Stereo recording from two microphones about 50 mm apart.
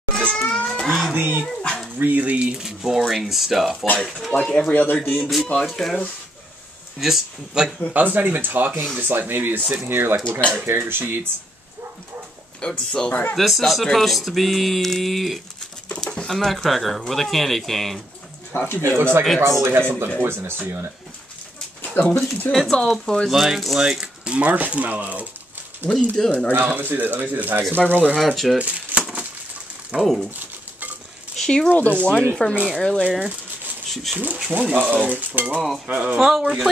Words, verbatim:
Just really, really boring stuff. Like like every other D and D podcast. Just like us not even talking. Just like maybe just sitting here, like looking at our character sheets. Note to self. Right, this is supposed drinking. to be a nutcracker with a candy cane. It looks like it probably has something cane. poisonous to you in it. Oh, what are you doing? It's all poisonous. Like like marshmallow. What are you doing? Are you oh, let me see the let me see the package. Somebody roll their high check. Oh. She rolled this a one unit, for no. me earlier. She she rolled twenty uh -oh. for a while. Uh oh. Well, we're playing.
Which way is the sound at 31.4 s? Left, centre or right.
Centre.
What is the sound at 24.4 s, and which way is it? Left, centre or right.
Speech, right.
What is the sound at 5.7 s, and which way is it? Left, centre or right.
Speech, centre.